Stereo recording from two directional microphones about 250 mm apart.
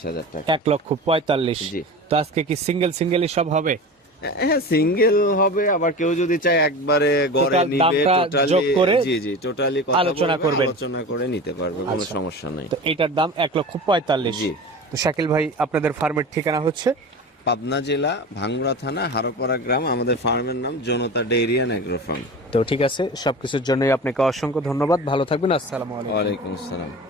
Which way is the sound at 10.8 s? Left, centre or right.
Left.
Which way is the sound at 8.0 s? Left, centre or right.
Right.